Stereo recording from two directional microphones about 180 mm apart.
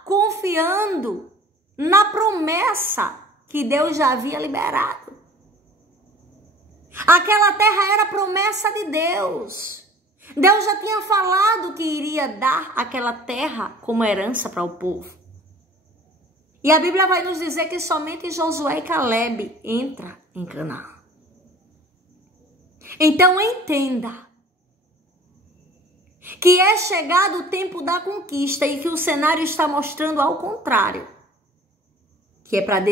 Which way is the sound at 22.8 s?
15° right (ahead or behind).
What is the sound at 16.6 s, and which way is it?
A woman's voice, 15° right (ahead or behind).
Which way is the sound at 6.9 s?
10° right (ahead or behind).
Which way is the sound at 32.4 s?
15° right (ahead or behind).